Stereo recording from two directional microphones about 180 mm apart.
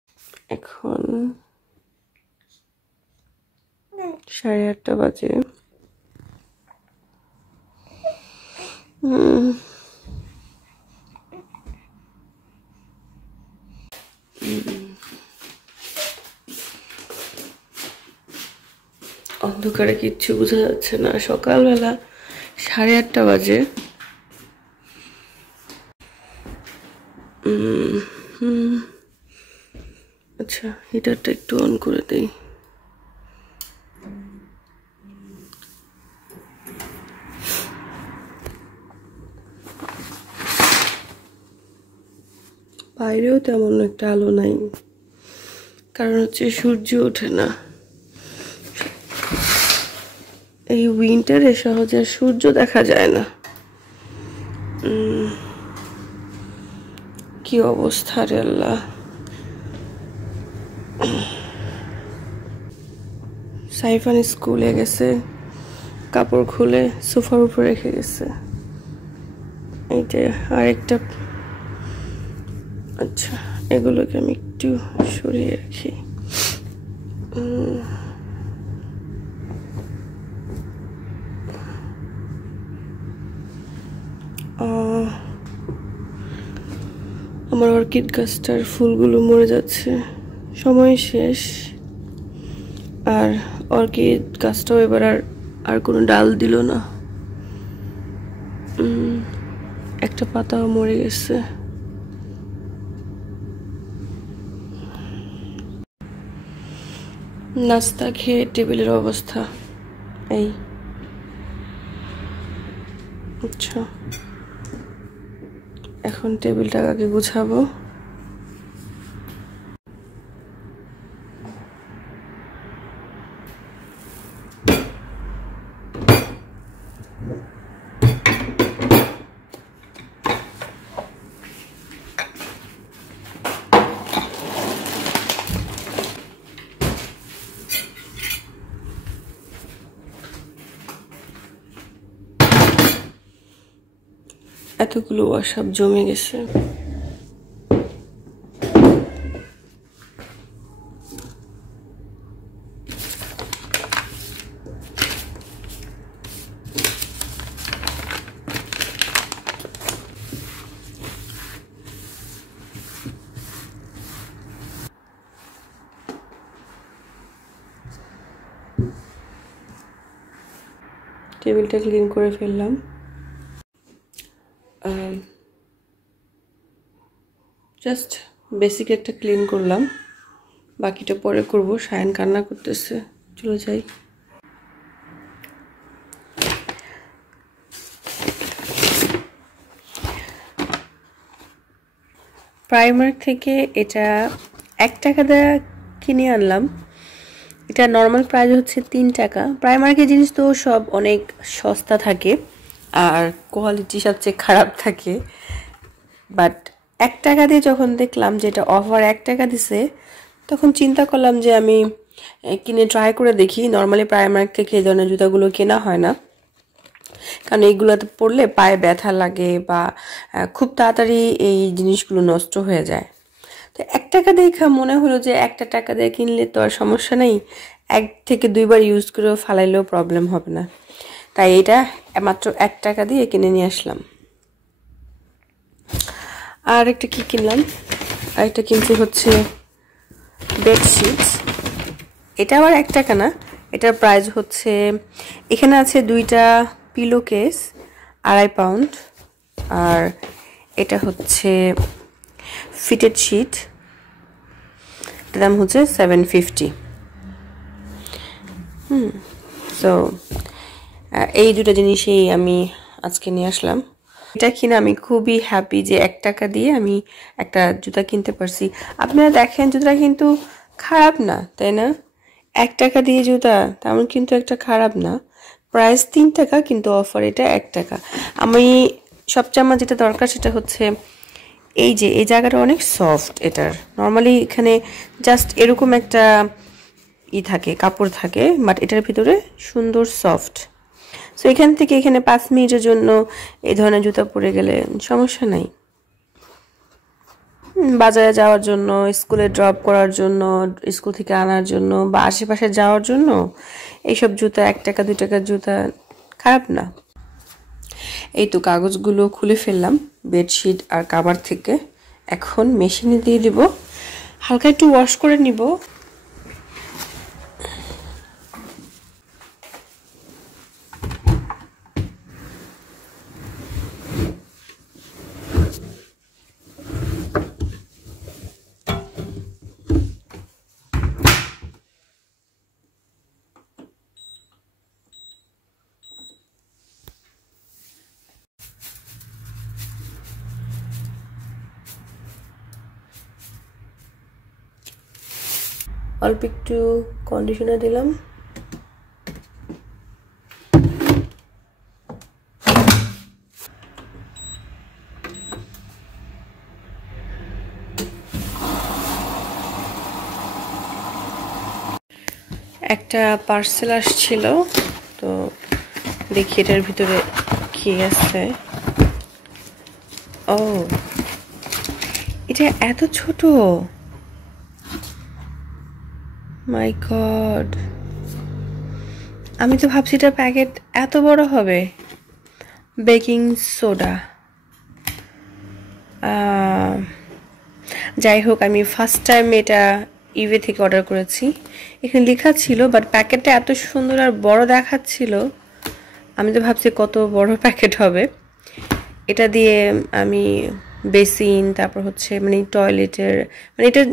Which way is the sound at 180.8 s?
Centre (ahead or behind).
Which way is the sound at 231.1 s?
Centre (ahead or behind).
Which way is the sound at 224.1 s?
5° right (ahead or behind).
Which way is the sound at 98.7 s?
10° right (ahead or behind).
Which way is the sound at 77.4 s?
Centre (ahead or behind).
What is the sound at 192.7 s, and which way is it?
Speech, centre (ahead or behind).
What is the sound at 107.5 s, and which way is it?
A woman's voice, centre (ahead or behind).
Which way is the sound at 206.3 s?
10° right (ahead or behind).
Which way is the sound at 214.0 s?
5° right (ahead or behind).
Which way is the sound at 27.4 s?
5° right (ahead or behind).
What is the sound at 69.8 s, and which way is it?
Speech, 10° left (ahead or behind).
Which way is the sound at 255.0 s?
Centre (ahead or behind).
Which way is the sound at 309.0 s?
Centre (ahead or behind).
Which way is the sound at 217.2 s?
5° right (ahead or behind).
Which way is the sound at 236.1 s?
Centre (ahead or behind).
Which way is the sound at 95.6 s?
5° right (ahead or behind).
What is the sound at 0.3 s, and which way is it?
Speech, centre (ahead or behind).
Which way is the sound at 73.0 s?
10° left (ahead or behind).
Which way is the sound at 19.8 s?
5° right (ahead or behind).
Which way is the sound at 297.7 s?
5° right (ahead or behind).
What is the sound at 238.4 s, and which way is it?
A woman's voice, centre (ahead or behind).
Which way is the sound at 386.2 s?
5° left (ahead or behind).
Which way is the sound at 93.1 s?
Centre (ahead or behind).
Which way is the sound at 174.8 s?
5° right (ahead or behind).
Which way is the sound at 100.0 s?
Centre (ahead or behind).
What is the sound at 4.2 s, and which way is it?
Speech, 10° left (ahead or behind).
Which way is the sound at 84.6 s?
10° right (ahead or behind).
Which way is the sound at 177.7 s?
5° right (ahead or behind).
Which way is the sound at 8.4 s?
5° left (ahead or behind).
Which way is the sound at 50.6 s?
10° left (ahead or behind).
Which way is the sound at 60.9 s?
5° left (ahead or behind).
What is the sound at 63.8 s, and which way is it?
Speech, 5° left (ahead or behind).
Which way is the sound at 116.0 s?
5° left (ahead or behind).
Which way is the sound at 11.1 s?
55° right (ahead or behind).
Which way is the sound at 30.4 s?
5° left (ahead or behind).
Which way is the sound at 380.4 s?
5° left (ahead or behind).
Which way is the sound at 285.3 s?
5° right (ahead or behind).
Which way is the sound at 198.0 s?
20° right (ahead or behind).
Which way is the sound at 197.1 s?
5° right (ahead or behind).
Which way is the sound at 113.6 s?
Centre (ahead or behind).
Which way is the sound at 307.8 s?
Centre (ahead or behind).